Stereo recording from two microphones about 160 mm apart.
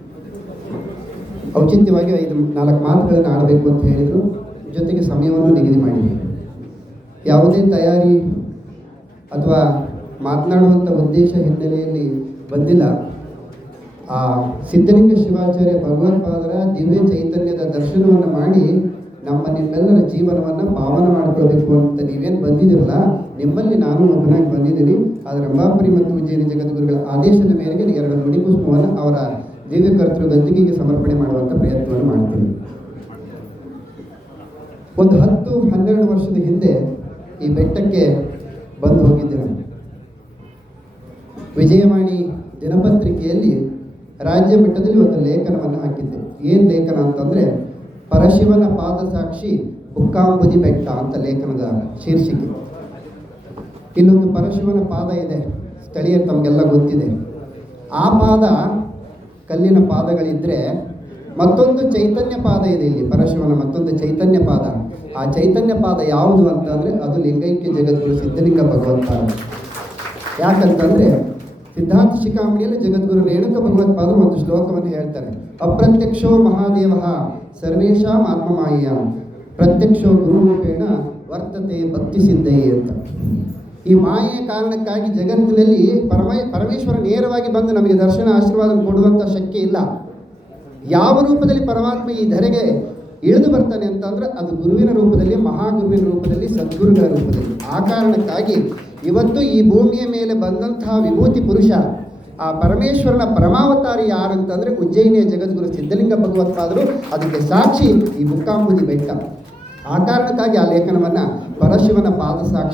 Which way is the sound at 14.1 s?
10° right (ahead or behind).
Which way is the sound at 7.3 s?
10° right (ahead or behind).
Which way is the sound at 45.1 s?
5° right (ahead or behind).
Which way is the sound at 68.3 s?
5° right (ahead or behind).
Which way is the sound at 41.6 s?
10° right (ahead or behind).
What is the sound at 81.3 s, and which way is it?
A woman's voice, 10° right (ahead or behind).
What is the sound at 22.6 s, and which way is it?
A man's voice, 10° right (ahead or behind).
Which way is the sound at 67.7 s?
5° right (ahead or behind).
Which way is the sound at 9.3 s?
10° right (ahead or behind).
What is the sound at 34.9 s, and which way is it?
A man's voice, 10° right (ahead or behind).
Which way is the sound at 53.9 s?
10° right (ahead or behind).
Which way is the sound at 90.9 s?
5° right (ahead or behind).